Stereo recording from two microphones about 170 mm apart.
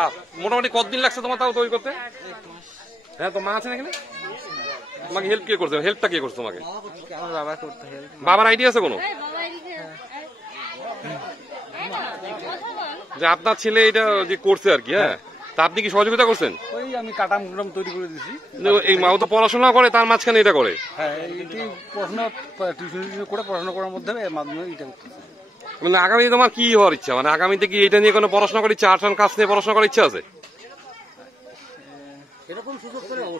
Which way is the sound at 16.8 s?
Centre (ahead or behind).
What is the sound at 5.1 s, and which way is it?
Speech, 10° right (ahead or behind).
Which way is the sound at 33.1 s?
65° right (ahead or behind).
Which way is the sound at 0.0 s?
Centre (ahead or behind).